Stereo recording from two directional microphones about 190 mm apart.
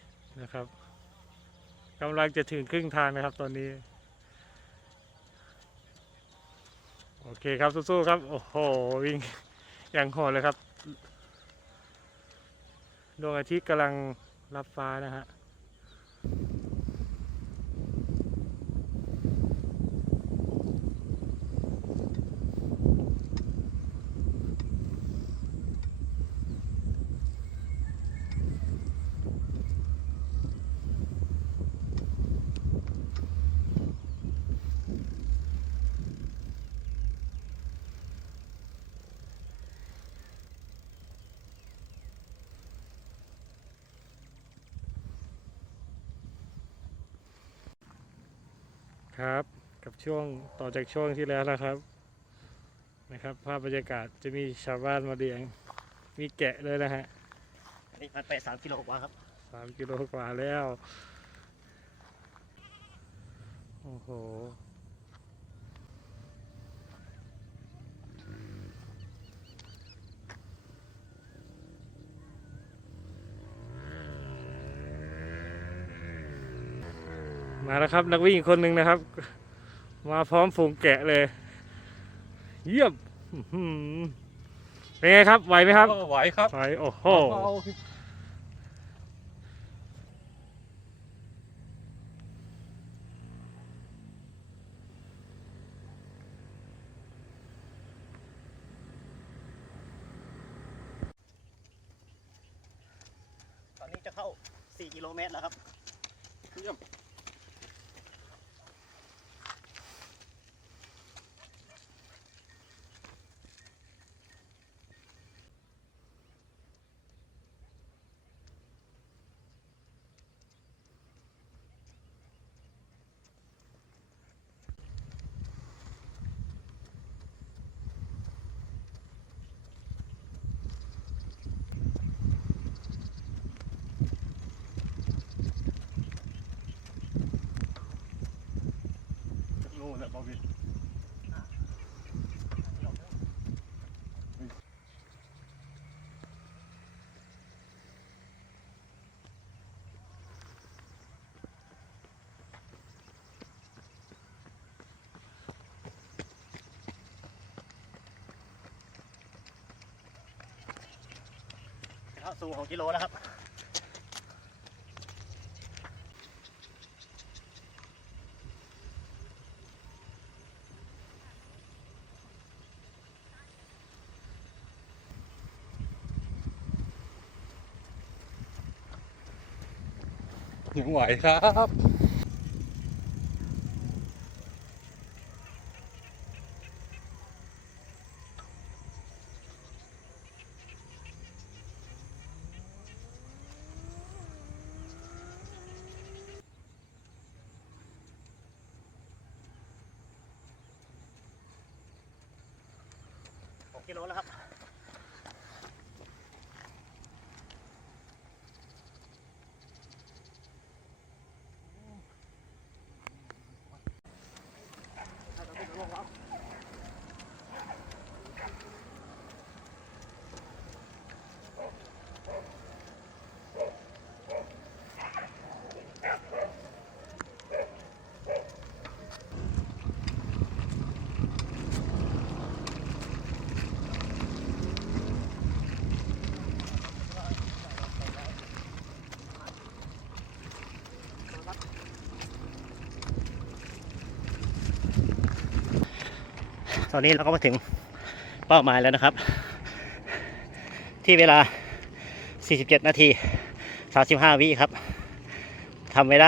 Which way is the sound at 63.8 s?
10° right (ahead or behind).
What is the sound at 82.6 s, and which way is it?
Speech, centre (ahead or behind).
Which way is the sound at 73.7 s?
20° left (ahead or behind).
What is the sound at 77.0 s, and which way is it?
Roaring cats, 15° left (ahead or behind).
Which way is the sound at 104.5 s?
10° left (ahead or behind).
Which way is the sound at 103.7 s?
10° left (ahead or behind).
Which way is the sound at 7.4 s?
Centre (ahead or behind).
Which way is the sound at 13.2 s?
Centre (ahead or behind).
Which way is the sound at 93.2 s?
40° left (ahead or behind).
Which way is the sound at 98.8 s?
5° left (ahead or behind).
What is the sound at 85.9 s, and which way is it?
Speech, 10° left (ahead or behind).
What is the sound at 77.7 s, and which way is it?
Speech, 5° right (ahead or behind).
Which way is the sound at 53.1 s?
5° right (ahead or behind).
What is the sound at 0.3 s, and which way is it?
Speech, centre (ahead or behind).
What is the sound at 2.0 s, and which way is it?
Speech, centre (ahead or behind).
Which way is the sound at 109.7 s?
5° right (ahead or behind).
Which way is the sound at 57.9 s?
50° left (ahead or behind).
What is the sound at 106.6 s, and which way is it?
Run, 25° left (ahead or behind).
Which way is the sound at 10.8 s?
10° left (ahead or behind).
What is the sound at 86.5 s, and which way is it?
Speech, 5° right (ahead or behind).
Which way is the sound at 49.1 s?
5° right (ahead or behind).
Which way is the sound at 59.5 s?
5° right (ahead or behind).